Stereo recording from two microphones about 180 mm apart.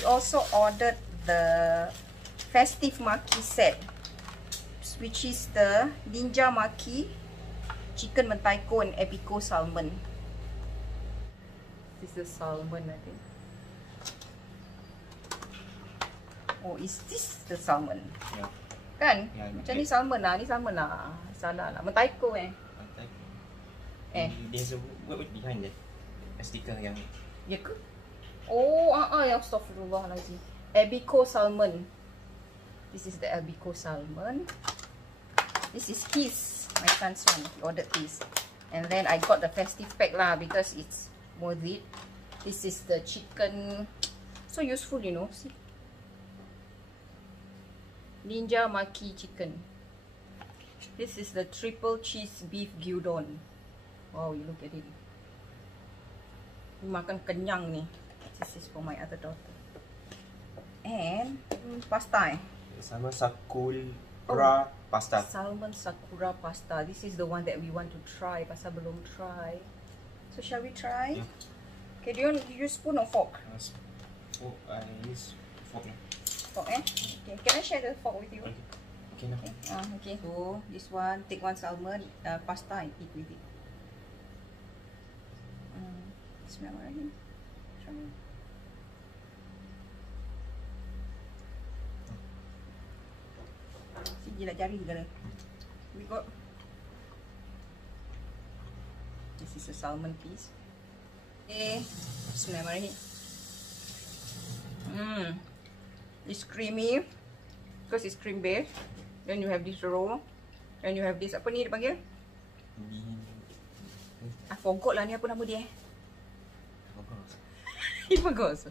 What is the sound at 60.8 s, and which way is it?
A woman's voice, 5° left (ahead or behind).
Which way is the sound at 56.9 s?
5° right (ahead or behind).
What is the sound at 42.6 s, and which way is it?
Speech, 20° right (ahead or behind).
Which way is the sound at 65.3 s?
5° right (ahead or behind).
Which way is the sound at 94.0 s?
Centre (ahead or behind).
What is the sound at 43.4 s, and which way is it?
A woman's voice, 5° right (ahead or behind).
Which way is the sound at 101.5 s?
5° right (ahead or behind).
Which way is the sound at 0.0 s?
5° right (ahead or behind).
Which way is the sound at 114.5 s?
5° right (ahead or behind).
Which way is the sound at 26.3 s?
15° left (ahead or behind).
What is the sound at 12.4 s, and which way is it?
A woman's voice, 5° right (ahead or behind).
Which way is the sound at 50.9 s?
5° right (ahead or behind).